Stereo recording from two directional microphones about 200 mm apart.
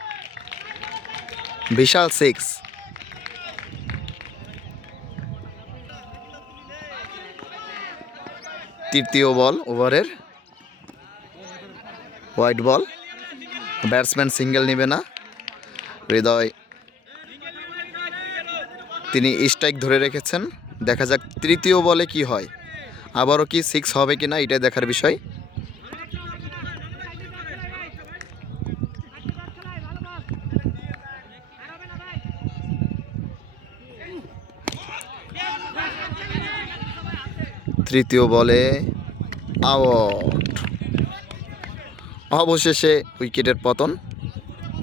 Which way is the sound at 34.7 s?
55° right (ahead or behind).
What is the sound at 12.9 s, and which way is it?
Run, 60° right (ahead or behind).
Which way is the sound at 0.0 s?
65° right (ahead or behind).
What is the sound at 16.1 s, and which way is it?
Speech, 5° left (ahead or behind).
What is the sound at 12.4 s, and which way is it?
A man's voice, 15° left (ahead or behind).